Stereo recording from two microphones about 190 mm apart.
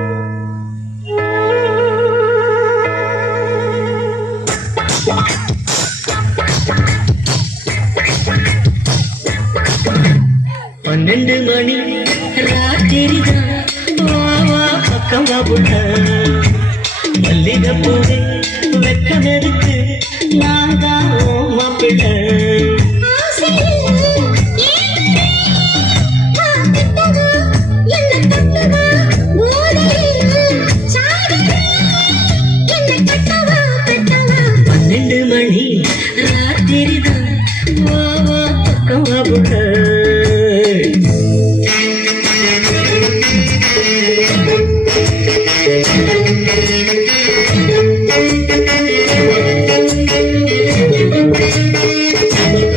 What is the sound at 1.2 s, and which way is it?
Music, 5° right (ahead or behind).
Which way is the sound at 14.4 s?
10° left (ahead or behind).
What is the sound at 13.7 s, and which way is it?
Music, 10° right (ahead or behind).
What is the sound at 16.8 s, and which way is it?
Music, 65° left (ahead or behind).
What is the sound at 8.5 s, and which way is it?
Music, 10° right (ahead or behind).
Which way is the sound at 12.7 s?
50° left (ahead or behind).